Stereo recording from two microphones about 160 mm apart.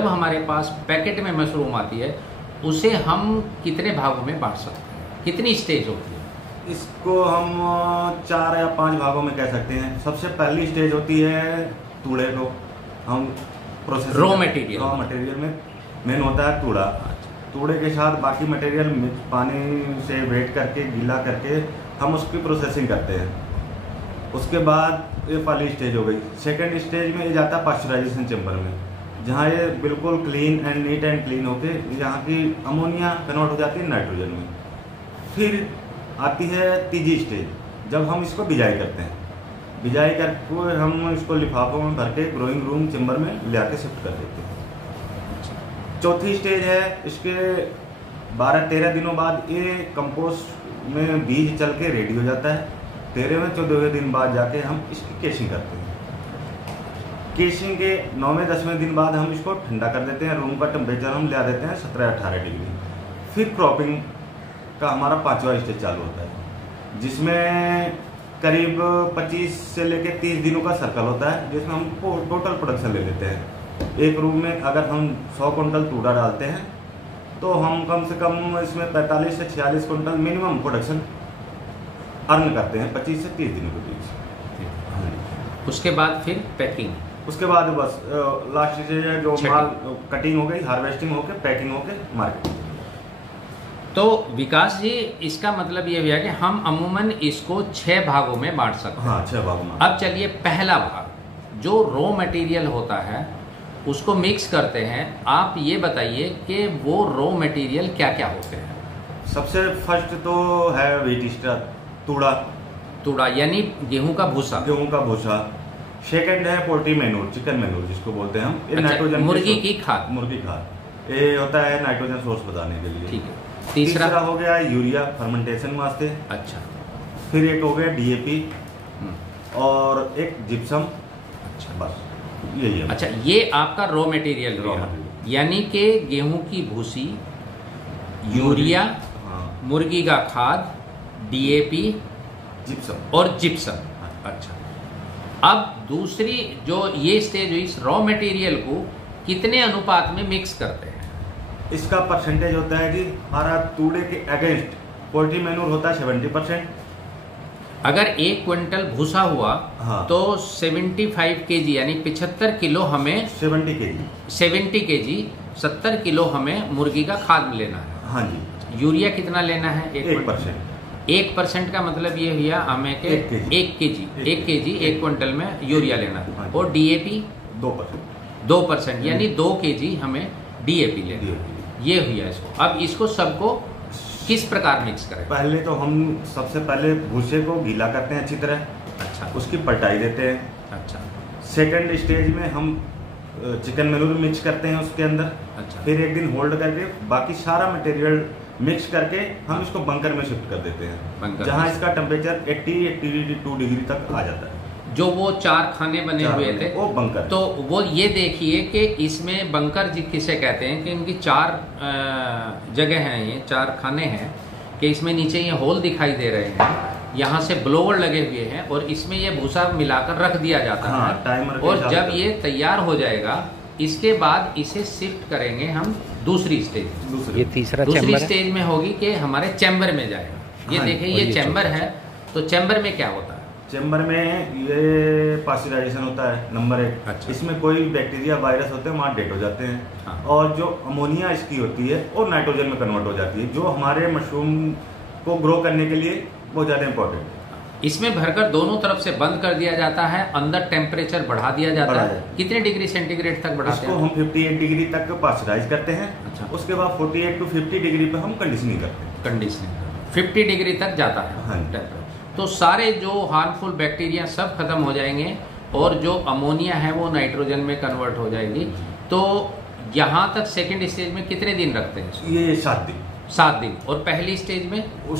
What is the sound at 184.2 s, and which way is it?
A man's voice, centre (ahead or behind).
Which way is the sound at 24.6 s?
15° right (ahead or behind).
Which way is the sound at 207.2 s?
Centre (ahead or behind).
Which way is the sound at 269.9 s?
5° right (ahead or behind).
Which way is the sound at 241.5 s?
20° right (ahead or behind).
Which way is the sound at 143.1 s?
Centre (ahead or behind).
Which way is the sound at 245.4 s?
20° right (ahead or behind).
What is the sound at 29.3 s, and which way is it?
A man's voice, 20° right (ahead or behind).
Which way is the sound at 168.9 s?
Centre (ahead or behind).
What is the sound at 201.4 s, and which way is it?
A man's voice, 20° right (ahead or behind).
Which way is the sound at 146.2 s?
5° right (ahead or behind).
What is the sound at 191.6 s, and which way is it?
A man's voice, 20° right (ahead or behind).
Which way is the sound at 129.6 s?
20° right (ahead or behind).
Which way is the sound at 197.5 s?
15° right (ahead or behind).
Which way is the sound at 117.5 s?
15° right (ahead or behind).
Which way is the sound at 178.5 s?
Centre (ahead or behind).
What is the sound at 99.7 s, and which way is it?
Speech, centre (ahead or behind).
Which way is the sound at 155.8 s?
20° right (ahead or behind).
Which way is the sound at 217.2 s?
Centre (ahead or behind).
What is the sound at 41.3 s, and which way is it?
A man's voice, 20° right (ahead or behind).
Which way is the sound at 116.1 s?
20° right (ahead or behind).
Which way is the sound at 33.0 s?
20° right (ahead or behind).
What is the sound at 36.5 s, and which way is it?
A man's voice, 20° right (ahead or behind).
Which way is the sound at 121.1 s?
20° right (ahead or behind).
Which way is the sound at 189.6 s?
20° right (ahead or behind).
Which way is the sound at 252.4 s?
Centre (ahead or behind).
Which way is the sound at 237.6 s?
20° right (ahead or behind).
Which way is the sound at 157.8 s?
Centre (ahead or behind).